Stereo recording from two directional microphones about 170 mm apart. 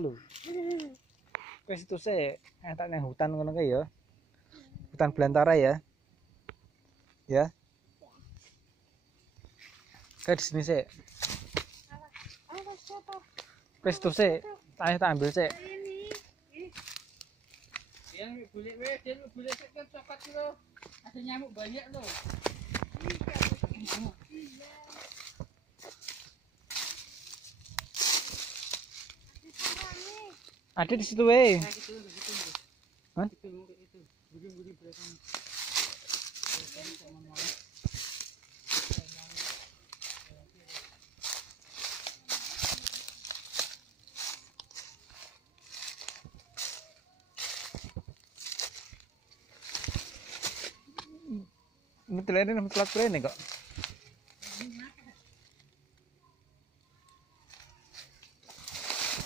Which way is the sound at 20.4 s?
40° left (ahead or behind).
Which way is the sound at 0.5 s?
30° left (ahead or behind).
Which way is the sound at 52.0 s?
35° left (ahead or behind).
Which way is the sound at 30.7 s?
25° left (ahead or behind).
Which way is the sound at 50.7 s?
Centre (ahead or behind).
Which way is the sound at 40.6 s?
5° left (ahead or behind).